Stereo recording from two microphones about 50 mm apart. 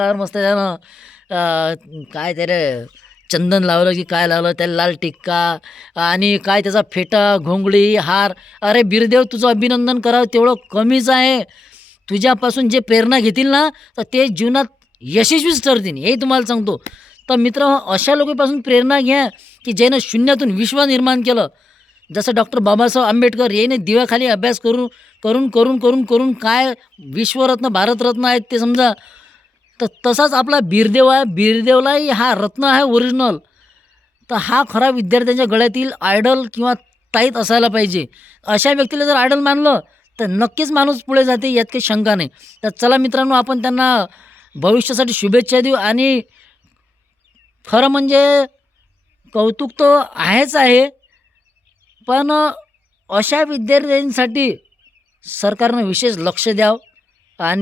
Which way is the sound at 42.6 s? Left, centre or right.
Right.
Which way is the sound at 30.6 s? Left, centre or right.
Right.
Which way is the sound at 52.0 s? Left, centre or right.
Right.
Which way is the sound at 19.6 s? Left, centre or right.
Centre.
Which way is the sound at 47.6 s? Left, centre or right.
Right.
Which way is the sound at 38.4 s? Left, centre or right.
Right.